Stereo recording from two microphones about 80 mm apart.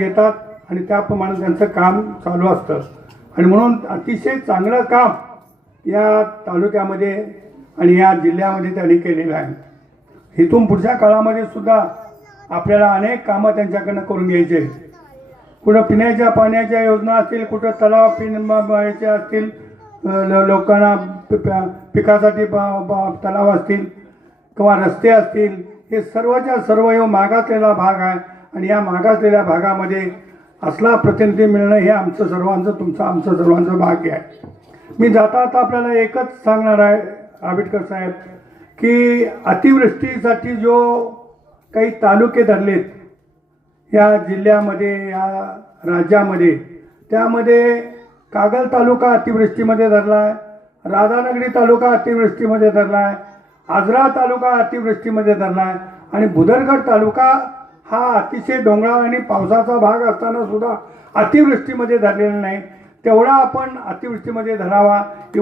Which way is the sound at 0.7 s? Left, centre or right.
Right.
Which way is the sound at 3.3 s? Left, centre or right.
Right.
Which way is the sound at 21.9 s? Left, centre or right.
Right.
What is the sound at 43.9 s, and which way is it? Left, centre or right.
A man's voice, right.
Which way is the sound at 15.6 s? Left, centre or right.
Right.